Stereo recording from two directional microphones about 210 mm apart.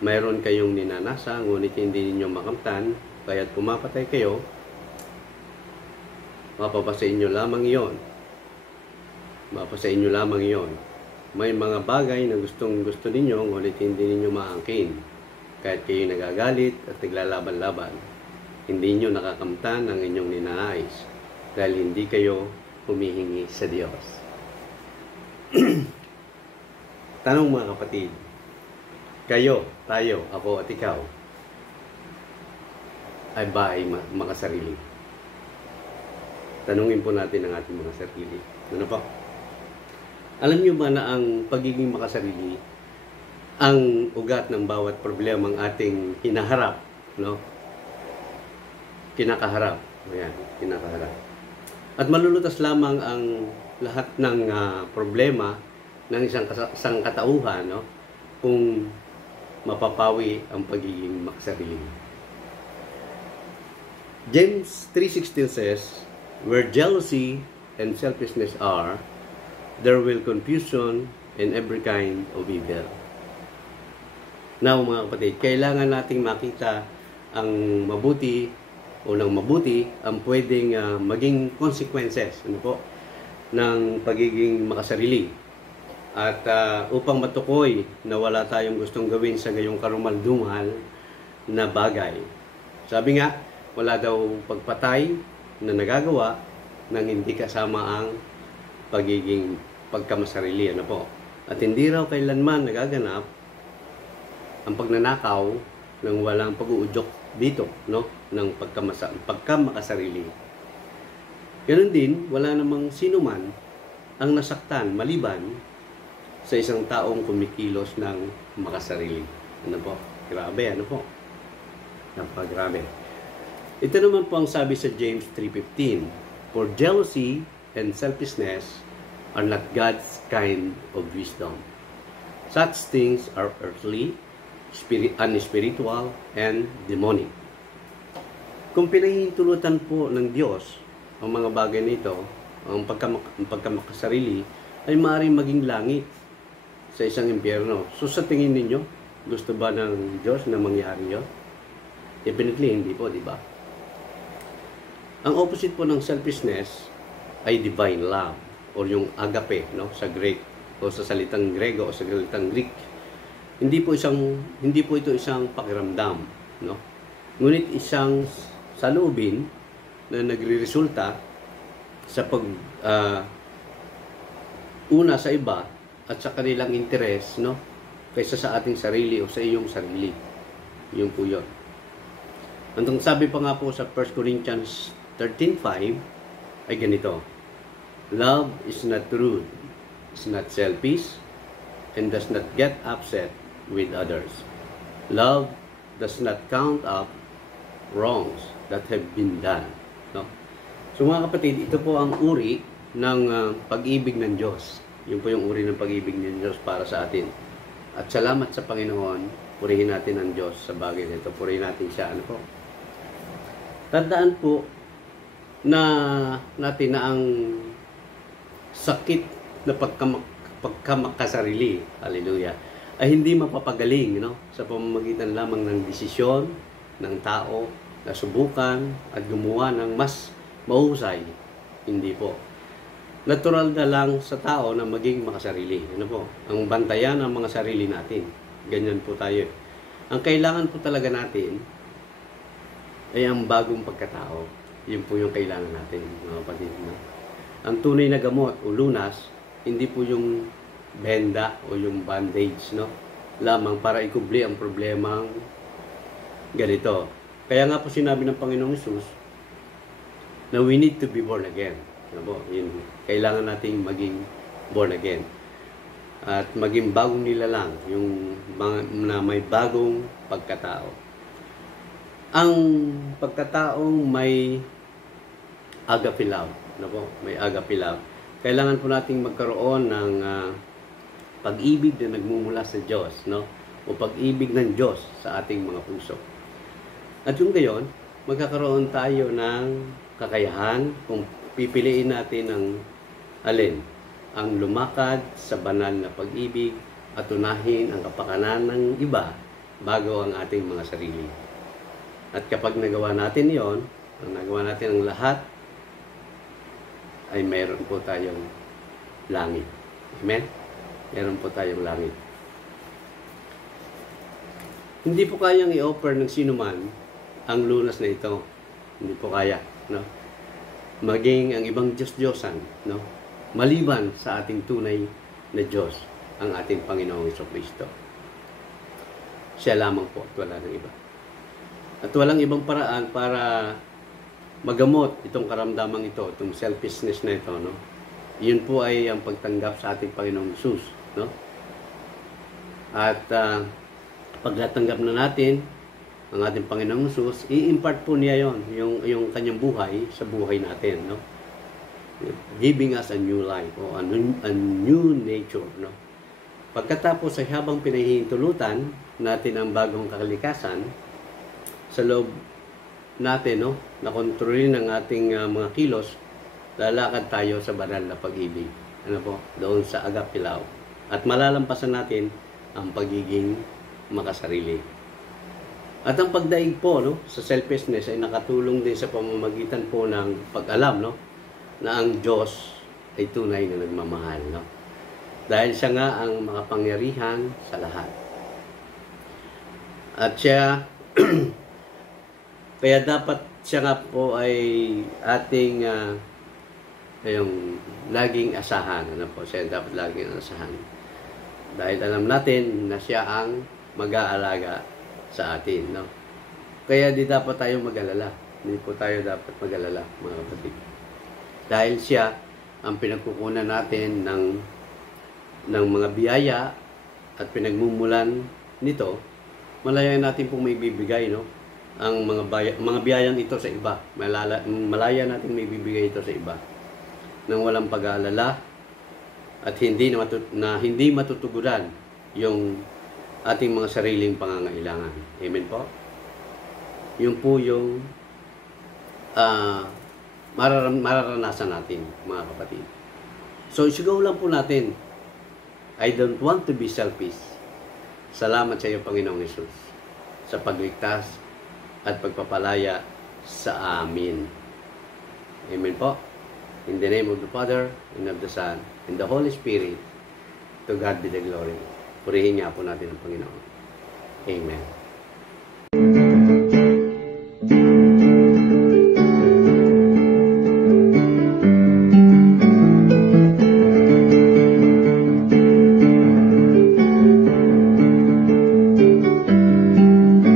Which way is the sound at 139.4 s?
5° left (ahead or behind).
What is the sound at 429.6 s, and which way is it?
Speech, centre (ahead or behind).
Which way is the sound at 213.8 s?
Centre (ahead or behind).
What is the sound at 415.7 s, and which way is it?
Speech, 5° left (ahead or behind).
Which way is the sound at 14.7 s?
5° left (ahead or behind).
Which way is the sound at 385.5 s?
5° left (ahead or behind).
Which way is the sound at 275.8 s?
10° left (ahead or behind).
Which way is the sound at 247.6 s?
10° left (ahead or behind).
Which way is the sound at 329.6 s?
Centre (ahead or behind).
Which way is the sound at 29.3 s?
10° left (ahead or behind).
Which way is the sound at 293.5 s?
5° left (ahead or behind).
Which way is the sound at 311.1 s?
10° left (ahead or behind).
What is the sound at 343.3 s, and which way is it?
A man's voice, 5° left (ahead or behind).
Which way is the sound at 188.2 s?
5° left (ahead or behind).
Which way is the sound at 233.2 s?
Centre (ahead or behind).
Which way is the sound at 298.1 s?
10° left (ahead or behind).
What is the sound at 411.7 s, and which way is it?
Speech, 5° left (ahead or behind).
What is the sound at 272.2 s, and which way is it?
Speech, centre (ahead or behind).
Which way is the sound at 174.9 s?
5° left (ahead or behind).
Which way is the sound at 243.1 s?
5° left (ahead or behind).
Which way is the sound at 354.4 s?
5° left (ahead or behind).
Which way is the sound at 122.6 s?
15° left (ahead or behind).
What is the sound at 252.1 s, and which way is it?
A man's voice, 5° left (ahead or behind).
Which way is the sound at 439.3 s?
5° left (ahead or behind).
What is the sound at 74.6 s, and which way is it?
Speech, 10° left (ahead or behind).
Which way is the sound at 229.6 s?
Centre (ahead or behind).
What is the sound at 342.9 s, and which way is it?
Speech, 10° left (ahead or behind).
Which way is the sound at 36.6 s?
10° left (ahead or behind).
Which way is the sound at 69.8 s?
5° left (ahead or behind).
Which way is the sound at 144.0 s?
Centre (ahead or behind).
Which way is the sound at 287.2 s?
5° left (ahead or behind).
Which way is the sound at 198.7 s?
5° left (ahead or behind).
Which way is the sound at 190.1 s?
5° left (ahead or behind).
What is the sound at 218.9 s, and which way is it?
A man's voice, 5° left (ahead or behind).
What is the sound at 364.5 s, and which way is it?
A man's voice, 5° left (ahead or behind).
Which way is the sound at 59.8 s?
5° left (ahead or behind).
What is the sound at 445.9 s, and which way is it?
A man's voice, 5° left (ahead or behind).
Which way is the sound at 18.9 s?
5° left (ahead or behind).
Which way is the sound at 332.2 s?
5° left (ahead or behind).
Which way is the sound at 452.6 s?
5° left (ahead or behind).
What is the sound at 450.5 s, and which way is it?
A man's voice, 5° left (ahead or behind).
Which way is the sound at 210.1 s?
10° left (ahead or behind).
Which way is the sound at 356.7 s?
Centre (ahead or behind).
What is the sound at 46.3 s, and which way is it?
A man's voice, centre (ahead or behind).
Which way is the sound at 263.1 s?
10° left (ahead or behind).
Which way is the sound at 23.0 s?
5° left (ahead or behind).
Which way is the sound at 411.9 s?
5° left (ahead or behind).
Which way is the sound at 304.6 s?
5° left (ahead or behind).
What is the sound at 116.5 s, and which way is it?
Speech, centre (ahead or behind).